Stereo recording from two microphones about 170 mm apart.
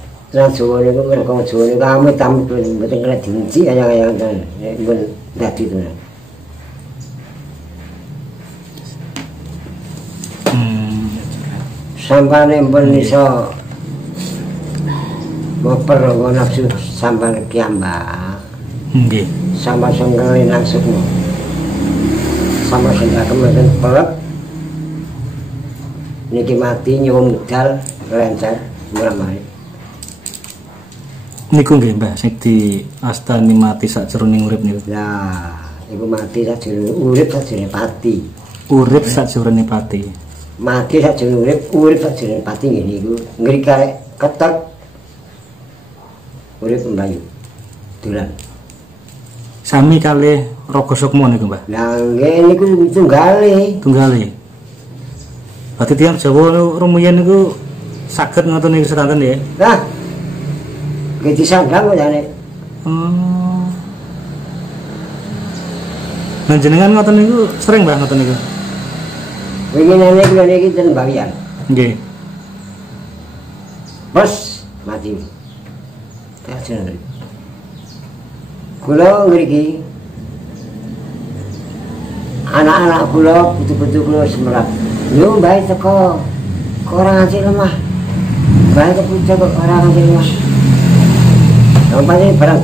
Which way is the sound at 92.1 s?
5° right (ahead or behind).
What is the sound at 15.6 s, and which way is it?
Speech, centre (ahead or behind).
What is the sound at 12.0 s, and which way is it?
Speech, centre (ahead or behind).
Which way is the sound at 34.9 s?
Centre (ahead or behind).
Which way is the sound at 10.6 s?
15° right (ahead or behind).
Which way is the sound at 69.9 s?
5° right (ahead or behind).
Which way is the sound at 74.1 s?
5° right (ahead or behind).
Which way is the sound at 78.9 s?
5° right (ahead or behind).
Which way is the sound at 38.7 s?
15° right (ahead or behind).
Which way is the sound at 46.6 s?
Centre (ahead or behind).